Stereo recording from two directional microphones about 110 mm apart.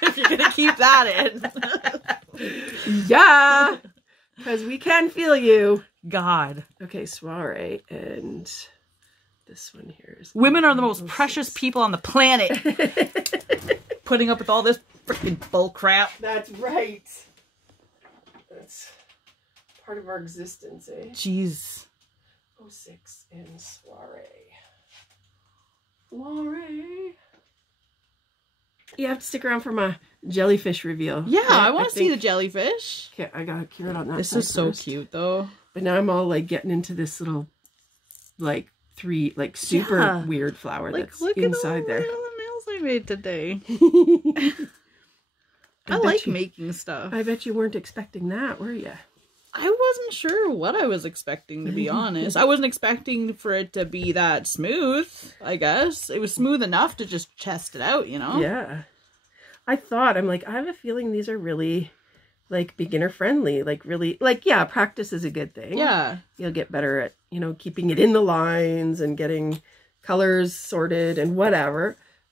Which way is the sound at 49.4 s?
45° right (ahead or behind).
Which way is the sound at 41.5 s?
Centre (ahead or behind).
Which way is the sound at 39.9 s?
15° right (ahead or behind).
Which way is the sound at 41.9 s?
10° left (ahead or behind).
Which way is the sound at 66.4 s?
10° left (ahead or behind).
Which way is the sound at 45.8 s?
5° right (ahead or behind).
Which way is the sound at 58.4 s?
5° left (ahead or behind).